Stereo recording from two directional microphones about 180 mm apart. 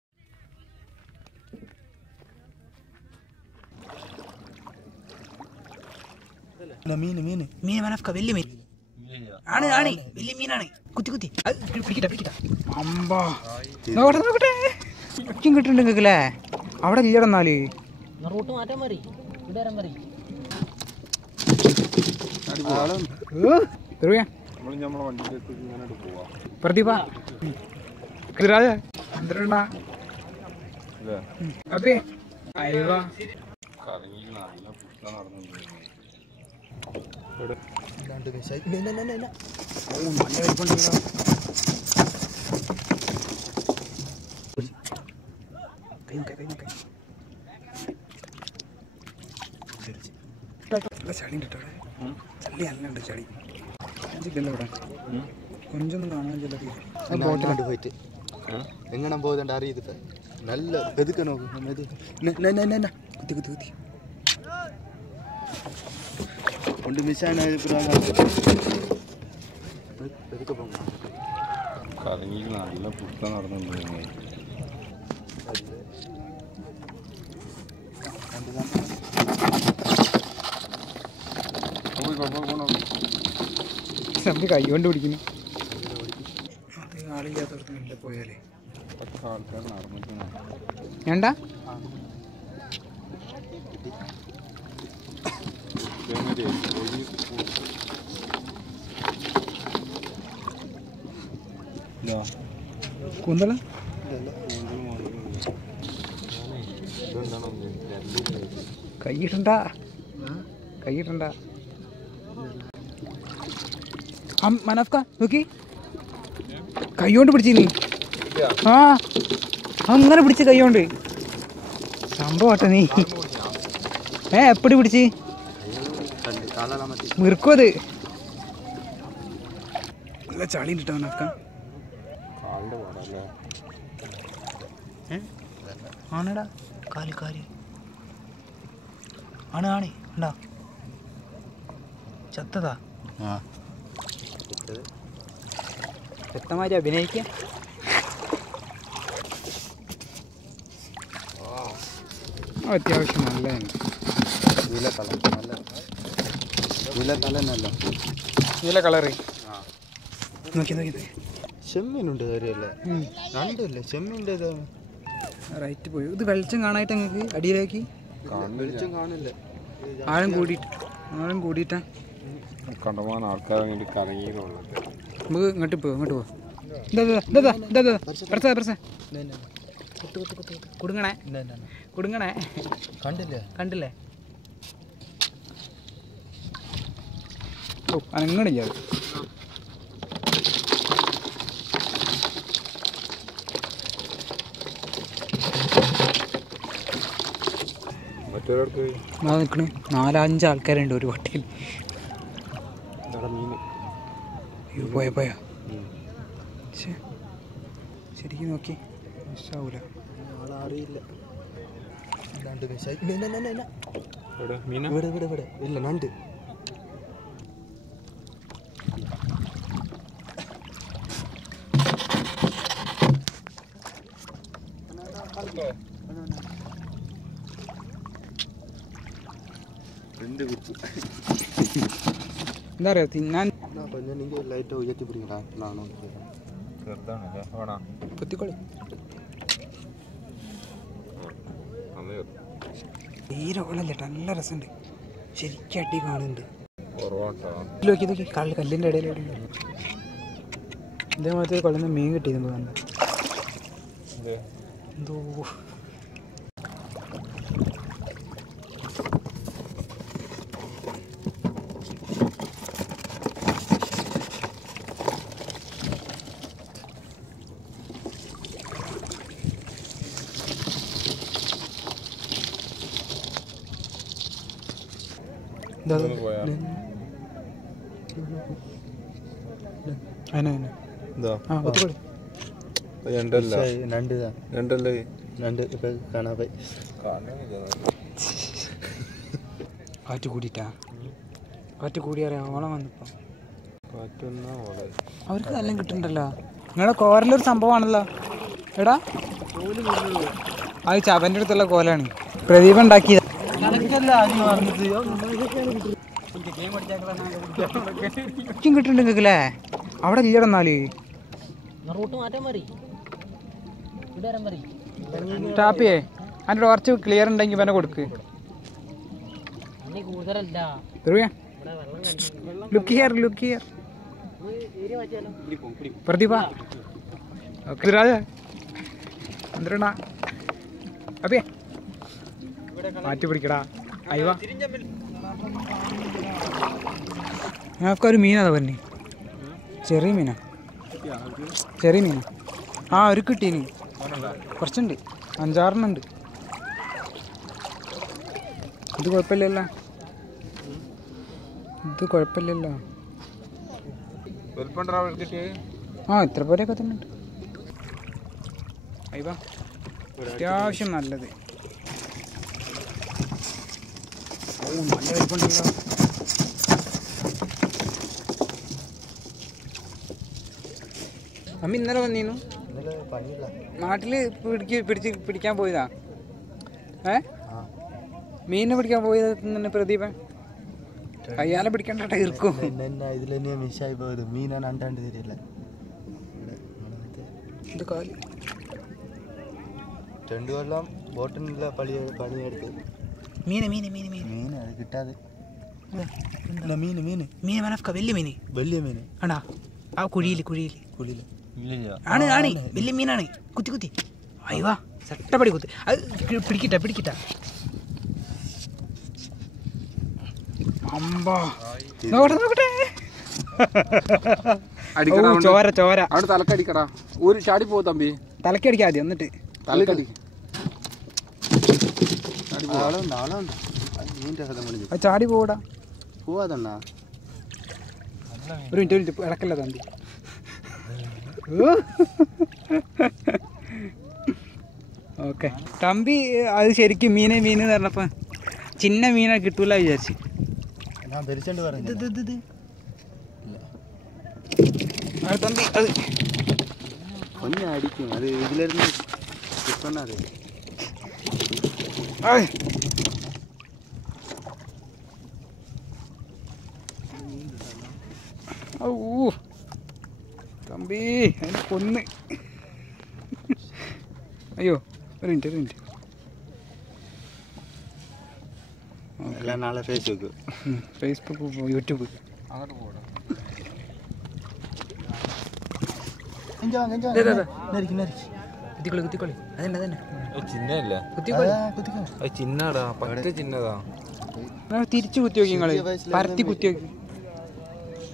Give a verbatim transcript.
മീൻ മീൻ മീൻ മനഫ്ക വലിയ മീൻ ആണ് ആണ് വലിയ മീനാണ് കുത്തി കുത്തി പിടിക്കട്ടെ പിടിക്കട്ടെ അമ്പാ നോക്കട്ടെ നോക്കട്ടെ ഒച്ചും കിട്ടുന്നുണ്ടെങ്കിലേ അവിടെ ഇല്ലടന്നാല് റൂട്ട് മാറ്റാൻ മതി ഇവിടെ മതി പ്രദീപ ചളി ചളി അല്ലുണ്ട് ചളി ഇവിടെ കൊഞ്ചൊന്നും കാണാൻ ബോട്ടിലുണ്ട് പോയിട്ട് എങ്ങനെ പോകുന്നുണ്ട് അറിയത് നല്ല എതുക്കെ നോക്കും കുത്തി കുത്തി കുത്തി കൊണ്ട് മിസ്സാണ് എതുക്കെ പോകും കറങ്ങി നല്ല പുസ്തകം നടന്നുണ്ട് നമുക്ക് കൈ കൊണ്ട് പിടിക്കുന്നു ആളില്ലാത്തവർക്കില്ല പോയാലേ വേണ്ട കൂന്തള കൈയിട്ടണ്ട കൈയിട്ടണ്ട മനഫ്ക നോക്കി കൈ കൊണ്ട് പിടിച്ചു നീ ആ അങ്ങനെ പിടിച്ച് കൈ കൊണ്ട് സംഭവട്ടെ നീ ഏ എപ്പടി പിടിച്ച് മിർക്കും അത് നല്ല ചളി ഇട്ടോ മനഫ്ക ആണടാ കാലി കാലി ആണ് ആണ് ഉണ്ടാ ചത്തതാ വ്യക്തമായി അഭിനയിക്കാം അത്യാവശ്യം നല്ലതാണ് നീല കളർ നല്ല നീല കളർ നല്ല നീല കളറ് നോക്കി നോക്കി ചെമ്മീനുണ്ട് കാര്യമല്ലേ രണ്ടല്ലേ ചെമ്മീൻ്റെ റൈറ്റ് പോയി ഇത് വെളിച്ചം കാണായിട്ട് നിങ്ങൾക്ക് അടിയിലേക്ക് വെളിച്ചം കാണില്ല ആഴം കൂടിയിട്ട് ആഴം കൂടിയിട്ടാ കണ്ടമാനം ആൾക്കാർ അങ്ങോട്ട് കറങ്ങിയിട്ടുള്ളത് നമുക്ക് ഇങ്ങോട്ട് പോ ഇങ്ങോട്ട് പോ കുടുങ്ങണേ കുടുങ്ങണേ കണ്ടില്ലേ കണ്ടില്ലേ ഓ അനങ്ങണില്ല നിൽക്കണേ നാലഞ്ച് ആൾക്കാരുണ്ട് ഒരു വട്ടിയിൽ പോയ പോയാ ശരിക്കും നോക്കി മിസ്സാവൂല ആളറിയില്ല ഇവിടെ ഇവിടെ ഇവിടെ ഇല്ല നണ്ട് എന്താ പറയാ തിന്നാൻ ലൈറ്റ് ഉയർത്തി പിടിക്കണോ കുത്തിക്കോളി തീരെ ഓളല്ലേട്ടാ നല്ല രസമുണ്ട് ശരിക്കും അടി കാണുന്നുണ്ട് നോക്കി നോക്കി കല്ല് കല്ലിൻ്റെ ഇടയിൽ ഇതേമാതിരി കൊള്ളുന്ന മീൻ കിട്ടിയിരുന്നു എന്തോ Dale, காற்று கூட்டிட்டா காற்று கூடியாரே ഓളം വന്നപ്പോ കാറ്റൊന്നും ഓളെ അവർക്ക് എല്ലാം കിട്ടുന്നുണ്ടല്ലോ നിങ്ങളുടെ കോരലൊരു സംഭവമാണല്ലോ എടാ അത് ചവന്റെ അടുത്തുള്ള കോലാണ് പ്രദീപ് ഉണ്ടാക്കിയത് കിട്ടുന്നുണ്ടെങ്കിലേ അവിടെ ഇല്ലടന്നാല് ടാപ്പിയേ അതിൻ്റെ കുറച്ച് ക്ലിയർ ഉണ്ടെങ്കിൽ പിന്നെ കൊടുക്ക് look here look here Pradeepa രാജ എന്തിനാ അപ്പിയേ മാറ്റി പിടിക്കടാ അയ്യോ ഞങ്ങൾക്കൊരു മീനാ പറഞ്ഞേ ചെറിയ മീനാ ചെറിയ മീനാ ആ ഒരു കിട്ടീന് കുറച്ചുണ്ട് അഞ്ചാറെണ്ണുണ്ട് ഇത് കുഴപ്പമില്ലല്ലോ ഇത് കുഴപ്പമില്ലല്ലോ ആ ഇത്ര പോലെയൊക്കെ തന്നെ ഉണ്ട് അയ്യോ അത്യാവശ്യം നല്ലത് നല്ല വലിപ്പുണ്ടല്ലോ അമ്മ ഇന്നലെ വന്നിരുന്നു നാട്ടില് പിടിക്ക് പിടിച്ച് പിടിക്കാൻ പോയതാ ഏ മീനെ പിടിക്കാൻ പോയത് തന്നെ പ്രദീപൻ കയ്യാലെ പിടിക്കണ്ട ഇരിക്കും ഇത് കാല് രണ്ടു കൊല്ലം ബോട്ടിനുള്ള പണി പണിയെടുത്ത് മീന് മീന് മീന് മീന് മീന് അത് കിട്ടാതെ മീന് മീന് മീൻ മനസ്ക വലിയ മീന് വലിയ മീന് ആണാ ആ കുഴിയിൽ കുഴിയിൽ കുഴിയിൽ ആണ് ആണ് വലിയ മീനാണ് കുത്തി കുത്തി അയ്യോ ചട്ടപ്പടി കുത്തി അത് പിടിക്കട്ട പിടിക്കട്ട അമ്പാ നോക്കട്ടെ നോക്കട്ടെ ചോര ചോര അവിടെ തലക്കടിക്കടാ ഒരു ചാടി പോ തമ്പി തലക്കടിക്കാ ആദ്യം എന്നിട്ട് തലക്കടി ചാടി പോടാ പോവാതണ്ണാ ഒരു മിനിറ്റ് ഒരു മിനിറ്റ് ഇടക്കല്ല തമ്പി ഓക്കെ തമ്പി അത് ശരിക്കും മീനെ മീന് പറഞ്ഞപ്പോ ചിന്ന മീനെ കിട്ടൂല വിചാരിച്ചു തമ്പി അത് അടിക്കും അത് ഇതിലിരുന്ന് ഊ തമ്പി അതിനെ കൊന്ന് അയ്യോ ഒരു മിനിറ്റ് ഒരു മിനിറ്റ് എല്ലാം നാളെ ഫേസ്ബുക്ക് ഫേസ്ബുക്ക് യൂട്യൂബ് അങ്ങോട്ട് പോകണം കുത്തിക്കൊളി കുത്തിക്കൊളി അതന്നെ അതന്നെ ചിന്നല്ല ചിന്നടാ പറ്റ ചിന്നതാ തിരിച്ചു കുത്തി നോക്കി നിങ്ങള് പരത്തി കുത്തി നോക്കി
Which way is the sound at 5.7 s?
Centre (ahead or behind).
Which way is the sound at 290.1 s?
Centre (ahead or behind).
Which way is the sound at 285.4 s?
35° left (ahead or behind).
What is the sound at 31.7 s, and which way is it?
Chopping, 5° left (ahead or behind).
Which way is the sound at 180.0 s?
45° left (ahead or behind).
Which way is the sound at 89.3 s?
35° right (ahead or behind).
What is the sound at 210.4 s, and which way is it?
Rowboat, 45° left (ahead or behind).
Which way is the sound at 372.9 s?
30° left (ahead or behind).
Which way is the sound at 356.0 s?
15° left (ahead or behind).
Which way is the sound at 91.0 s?
Centre (ahead or behind).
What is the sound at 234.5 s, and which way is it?
Speech, 45° left (ahead or behind).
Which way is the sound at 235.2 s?
25° left (ahead or behind).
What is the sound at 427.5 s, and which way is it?
Boat, 50° right (ahead or behind).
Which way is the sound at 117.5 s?
Centre (ahead or behind).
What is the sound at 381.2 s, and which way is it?
Speech, 5° left (ahead or behind).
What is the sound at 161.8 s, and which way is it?
Speech, 35° left (ahead or behind).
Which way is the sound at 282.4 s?
25° right (ahead or behind).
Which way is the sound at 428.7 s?
5° left (ahead or behind).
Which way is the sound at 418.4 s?
10° left (ahead or behind).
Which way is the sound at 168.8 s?
65° left (ahead or behind).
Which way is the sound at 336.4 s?
10° right (ahead or behind).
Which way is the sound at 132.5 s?
40° right (ahead or behind).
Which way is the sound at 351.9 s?
10° left (ahead or behind).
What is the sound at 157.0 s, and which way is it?
Speech, 20° left (ahead or behind).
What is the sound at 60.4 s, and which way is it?
Speech, 55° left (ahead or behind).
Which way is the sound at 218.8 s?
Centre (ahead or behind).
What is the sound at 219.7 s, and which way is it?
Boat, 30° left (ahead or behind).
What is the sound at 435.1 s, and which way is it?
Speech, 5° left (ahead or behind).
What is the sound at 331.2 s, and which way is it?
Speech, 5° left (ahead or behind).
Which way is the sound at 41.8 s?
10° left (ahead or behind).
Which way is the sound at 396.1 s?
45° left (ahead or behind).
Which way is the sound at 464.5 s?
Centre (ahead or behind).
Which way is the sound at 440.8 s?
50° left (ahead or behind).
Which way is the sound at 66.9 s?
55° left (ahead or behind).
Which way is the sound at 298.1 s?
15° right (ahead or behind).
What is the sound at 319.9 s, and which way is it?
Speech, 25° right (ahead or behind).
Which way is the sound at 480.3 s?
30° right (ahead or behind).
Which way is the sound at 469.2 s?
Centre (ahead or behind).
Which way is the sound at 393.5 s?
Centre (ahead or behind).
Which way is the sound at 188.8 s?
5° left (ahead or behind).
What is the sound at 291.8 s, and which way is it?
Speech, 5° right (ahead or behind).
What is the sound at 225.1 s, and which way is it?
Boat, 15° left (ahead or behind).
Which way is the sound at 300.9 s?
5° right (ahead or behind).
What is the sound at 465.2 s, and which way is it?
Speech, centre (ahead or behind).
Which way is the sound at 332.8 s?
40° left (ahead or behind).